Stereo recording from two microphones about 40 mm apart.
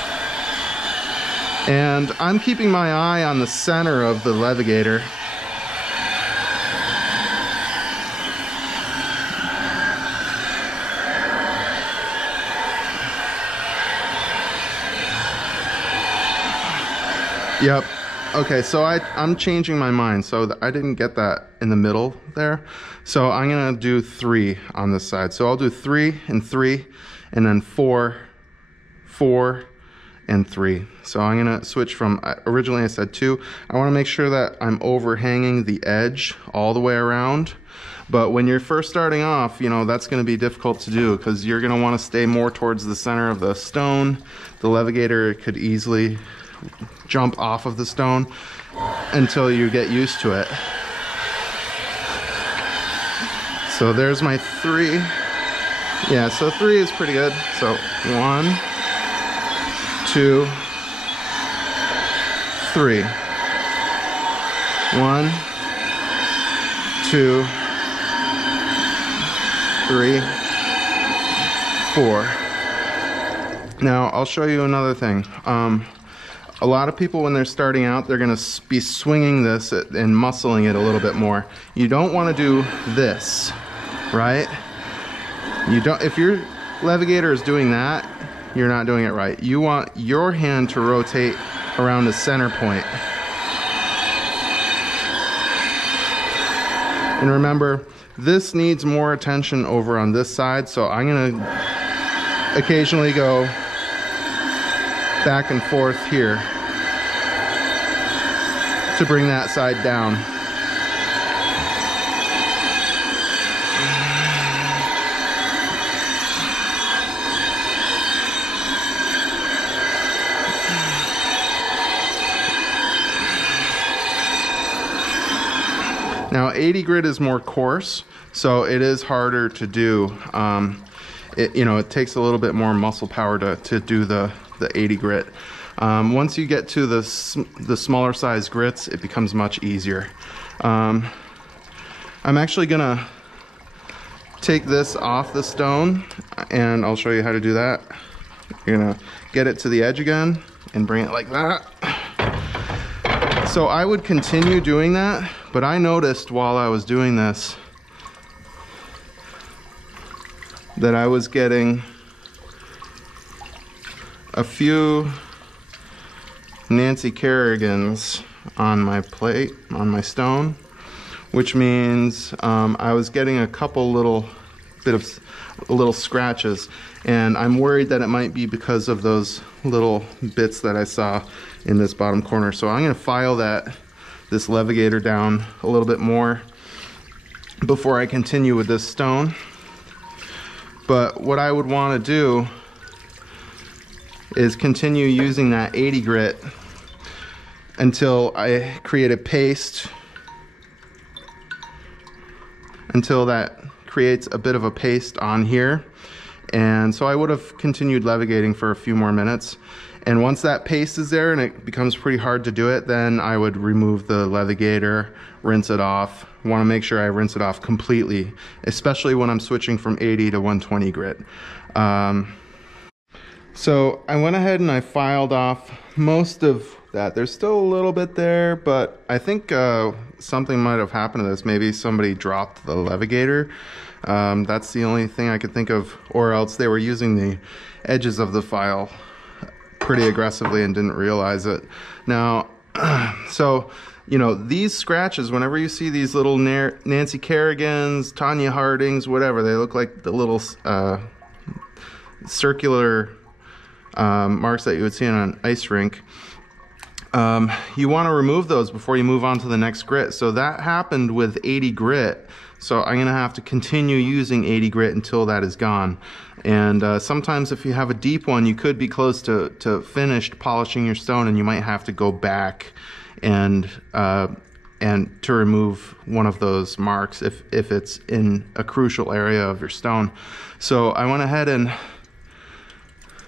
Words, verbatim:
And I'm keeping my eye on the center of the levigator. Yep. Okay, so I, I'm changing my mind. So I didn't get that in the middle there. So I'm gonna do three on this side. So I'll do three and three, and then four, four, and three. So I'm gonna switch from, originally I said two. I wanna make sure that I'm overhanging the edge all the way around. But when you're first starting off, you know, that's gonna be difficult to do because you're gonna wanna stay more towards the center of the stone. The levigator could easily jump off of the stone until you get used to it. So there's my three. Yeah, so three is pretty good. So one, two, three. One, two, three, four. Now I'll show you another thing. Um, A lot of people, when they're starting out, they're going to be swinging this and muscling it a little bit more. You don't want to do this, right? You don't. If your levigator is doing that, you're not doing it right. You want your hand to rotate around the center point. And remember, this needs more attention over on this side, so I'm going to occasionally go back and forth here to bring that side down. Now eighty grit is more coarse, so it is harder to do. Um, it, you know, it takes a little bit more muscle power to, to do the the eighty grit. Um, once you get to the, the smaller size grits, it becomes much easier. Um, I'm actually gonna take this off the stone and I'll show you how to do that. You're gonna get it to the edge again and bring it like that. So I would continue doing that, but I noticed while I was doing this that I was getting a few Nancy Kerrigans on my plate, on my stone, which means um, I was getting a couple little bit of little scratches, and I'm worried that it might be because of those little bits that I saw in this bottom corner. So I'm going to file that this levigator down a little bit more before I continue with this stone. But what I would want to do is continue using that eighty grit until I create a paste, until that creates a bit of a paste on here. And so I would have continued levigating for a few more minutes. And once that paste is there and it becomes pretty hard to do it, then I would remove the levigator, rinse it off. Want to make sure I rinse it off completely, especially when I'm switching from eighty to one twenty grit. Um, so I went ahead and I filed off most of that. There's still a little bit there, but I think uh, something might have happened to this. Maybe somebody dropped the levigator. Um, that's the only thing I could think of, or else they were using the edges of the file pretty aggressively and didn't realize it. Now, so, you know, these scratches, whenever you see these little Nancy Kerrigans, Tanya Hardings, whatever, they look like the little uh, circular um, marks that you would see on an ice rink. Um, you want to remove those before you move on to the next grit. So that happened with eighty grit. So I'm going to have to continue using eighty grit until that is gone. And uh, sometimes if you have a deep one, you could be close to, to finished polishing your stone, and you might have to go back and uh, and to remove one of those marks if, if it's in a crucial area of your stone. So I went ahead and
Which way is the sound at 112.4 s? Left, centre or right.
Right.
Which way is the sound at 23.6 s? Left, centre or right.
Centre.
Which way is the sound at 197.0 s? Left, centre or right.
Centre.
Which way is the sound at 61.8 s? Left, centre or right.
Centre.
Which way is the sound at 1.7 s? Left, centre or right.
Centre.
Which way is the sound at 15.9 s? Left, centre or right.
Right.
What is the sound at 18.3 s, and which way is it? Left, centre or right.
Speech, centre.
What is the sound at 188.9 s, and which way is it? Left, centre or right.
Speech, centre.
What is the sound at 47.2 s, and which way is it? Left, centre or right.
Speech, centre.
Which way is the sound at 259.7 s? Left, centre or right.
Centre.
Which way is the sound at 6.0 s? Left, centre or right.
Right.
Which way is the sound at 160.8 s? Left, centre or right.
Centre.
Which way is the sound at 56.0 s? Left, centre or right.
Centre.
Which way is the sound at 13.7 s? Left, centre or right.
Right.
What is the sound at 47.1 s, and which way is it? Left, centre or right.
Speech, centre.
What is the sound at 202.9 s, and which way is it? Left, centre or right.
Speech, centre.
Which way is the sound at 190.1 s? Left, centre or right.
Right.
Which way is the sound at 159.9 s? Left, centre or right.
Right.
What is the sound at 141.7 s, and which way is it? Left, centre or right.
Speech, centre.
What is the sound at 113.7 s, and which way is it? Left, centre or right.
Music, centre.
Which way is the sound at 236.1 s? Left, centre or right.
Centre.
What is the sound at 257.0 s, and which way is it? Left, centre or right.
Speech, centre.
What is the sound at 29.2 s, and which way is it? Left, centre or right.
Speech, centre.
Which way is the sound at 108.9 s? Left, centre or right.
Centre.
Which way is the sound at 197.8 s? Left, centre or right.
Centre.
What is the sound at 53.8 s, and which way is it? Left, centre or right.
Speech, centre.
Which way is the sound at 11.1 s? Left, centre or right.
Right.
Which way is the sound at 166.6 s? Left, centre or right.
Centre.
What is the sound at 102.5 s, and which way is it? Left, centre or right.
Speech, centre.